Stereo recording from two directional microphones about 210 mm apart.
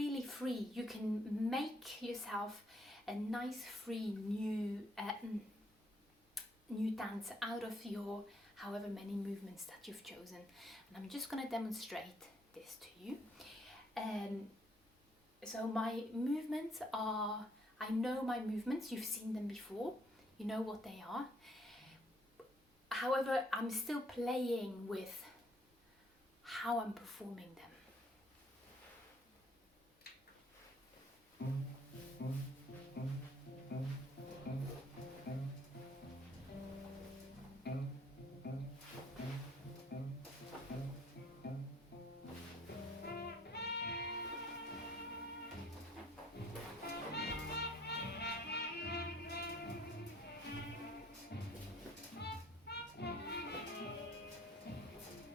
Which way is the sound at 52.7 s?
50° left (ahead or behind).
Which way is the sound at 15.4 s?
Centre (ahead or behind).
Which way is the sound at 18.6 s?
Centre (ahead or behind).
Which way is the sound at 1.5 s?
Centre (ahead or behind).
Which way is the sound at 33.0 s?
50° left (ahead or behind).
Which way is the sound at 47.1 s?
50° left (ahead or behind).